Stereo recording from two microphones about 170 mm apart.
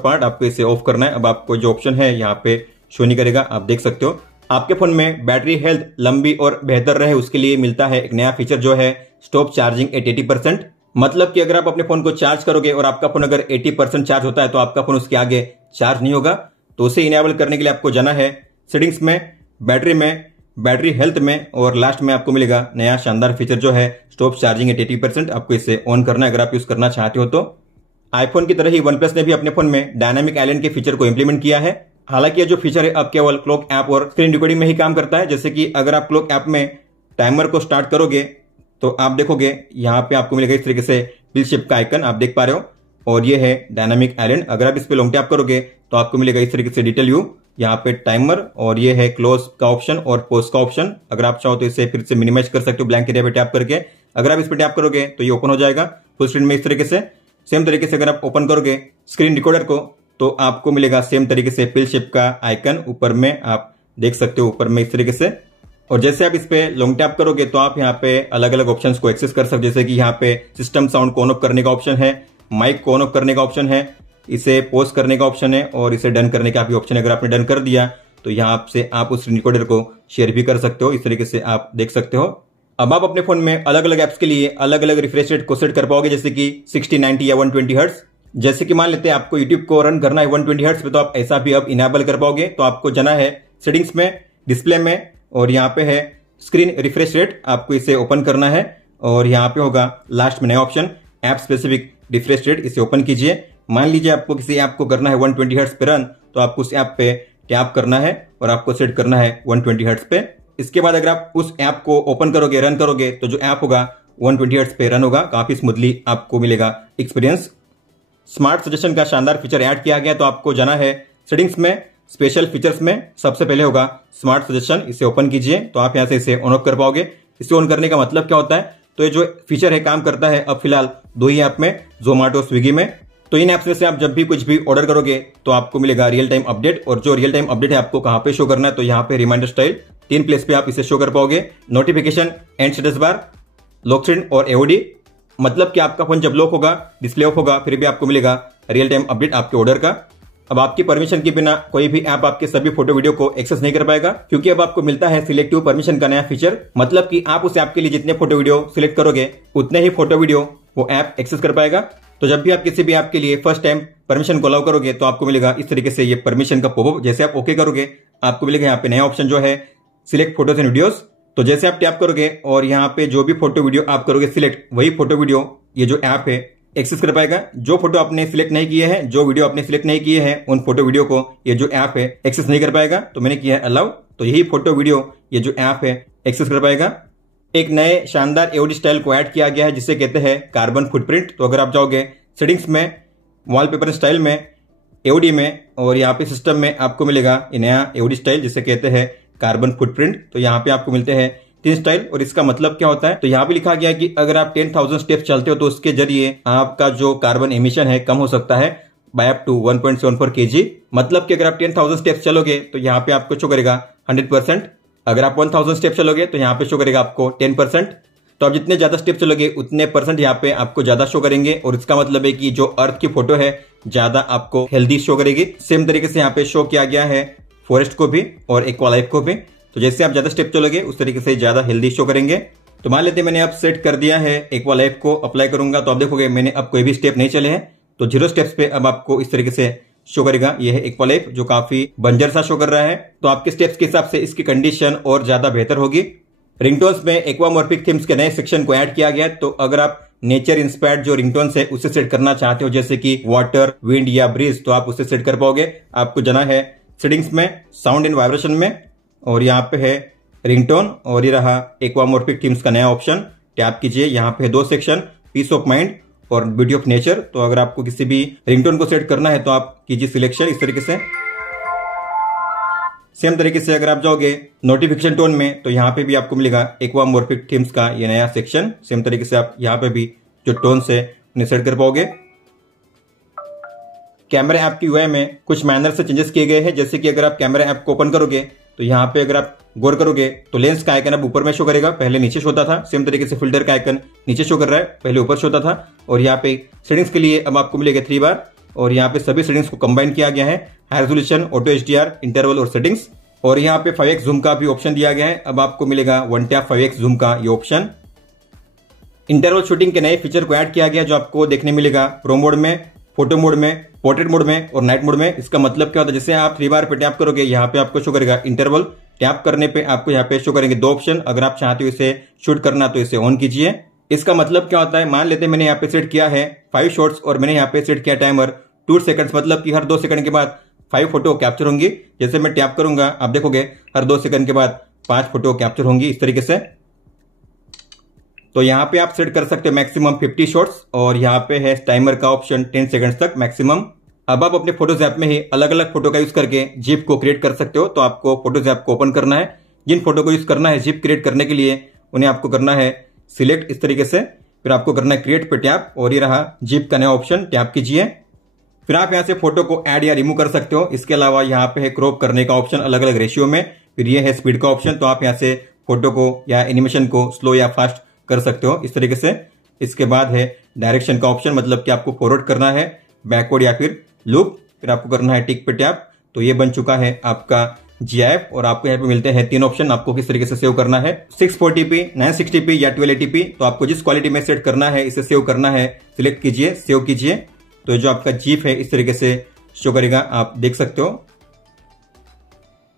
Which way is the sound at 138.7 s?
40° right (ahead or behind).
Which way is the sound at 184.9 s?
45° right (ahead or behind).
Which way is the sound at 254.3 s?
35° right (ahead or behind).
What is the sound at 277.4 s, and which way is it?
Speech, 40° right (ahead or behind).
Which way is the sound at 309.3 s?
35° right (ahead or behind).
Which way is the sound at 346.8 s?
40° right (ahead or behind).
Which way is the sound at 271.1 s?
15° right (ahead or behind).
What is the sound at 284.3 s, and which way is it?
Speech, 35° right (ahead or behind).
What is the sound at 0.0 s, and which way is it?
Speech, 40° right (ahead or behind).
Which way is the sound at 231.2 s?
40° right (ahead or behind).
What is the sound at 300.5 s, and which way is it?
Speech, 40° right (ahead or behind).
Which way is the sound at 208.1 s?
35° right (ahead or behind).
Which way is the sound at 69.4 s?
40° right (ahead or behind).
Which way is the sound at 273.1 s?
40° right (ahead or behind).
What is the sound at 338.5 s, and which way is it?
Speech, 45° right (ahead or behind).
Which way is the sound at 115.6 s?
45° right (ahead or behind).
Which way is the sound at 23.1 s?
40° right (ahead or behind).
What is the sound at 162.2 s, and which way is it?
Speech, 40° right (ahead or behind).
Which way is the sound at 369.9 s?
45° right (ahead or behind).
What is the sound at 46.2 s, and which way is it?
Speech, 40° right (ahead or behind).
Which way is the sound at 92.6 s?
35° right (ahead or behind).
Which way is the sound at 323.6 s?
40° right (ahead or behind).